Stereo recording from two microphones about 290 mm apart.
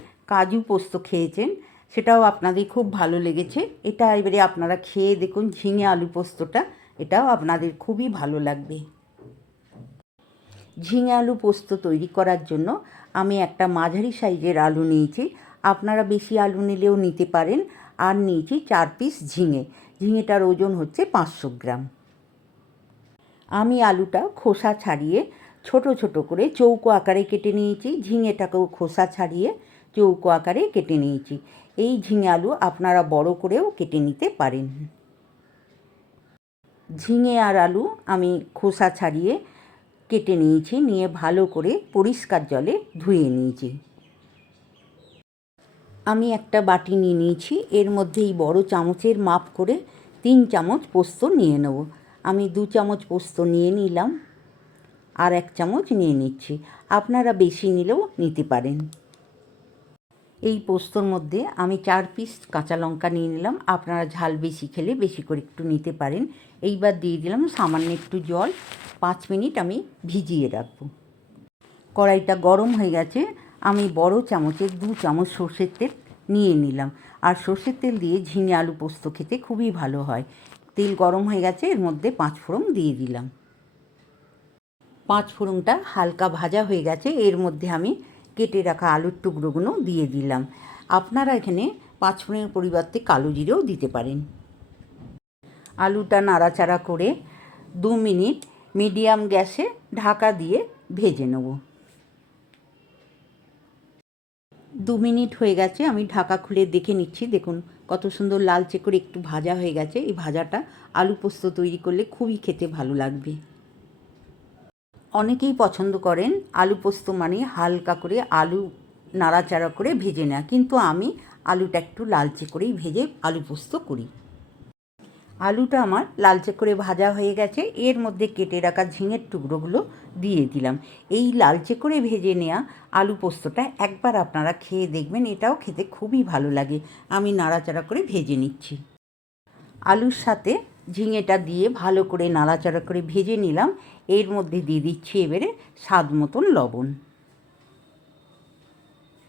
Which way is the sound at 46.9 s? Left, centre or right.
Centre.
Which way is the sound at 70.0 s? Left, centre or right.
Centre.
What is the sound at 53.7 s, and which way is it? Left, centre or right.
Speech, centre.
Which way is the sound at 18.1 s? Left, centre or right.
Centre.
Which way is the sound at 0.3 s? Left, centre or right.
Centre.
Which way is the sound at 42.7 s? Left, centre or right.
Centre.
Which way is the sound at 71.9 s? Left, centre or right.
Centre.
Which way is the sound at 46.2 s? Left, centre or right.
Centre.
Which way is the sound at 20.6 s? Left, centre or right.
Centre.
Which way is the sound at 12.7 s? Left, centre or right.
Centre.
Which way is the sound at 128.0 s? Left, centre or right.
Centre.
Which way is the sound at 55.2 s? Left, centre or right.
Centre.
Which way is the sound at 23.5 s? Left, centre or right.
Centre.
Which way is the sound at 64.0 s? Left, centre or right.
Centre.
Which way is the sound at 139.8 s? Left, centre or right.
Centre.